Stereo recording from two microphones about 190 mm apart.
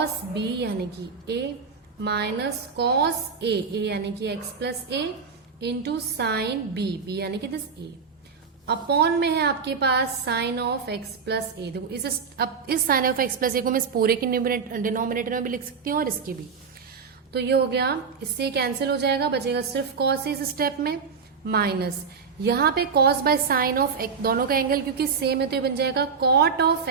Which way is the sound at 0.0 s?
60° right (ahead or behind).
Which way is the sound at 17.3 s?
60° right (ahead or behind).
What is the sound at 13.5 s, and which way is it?
A woman's voice, 50° right (ahead or behind).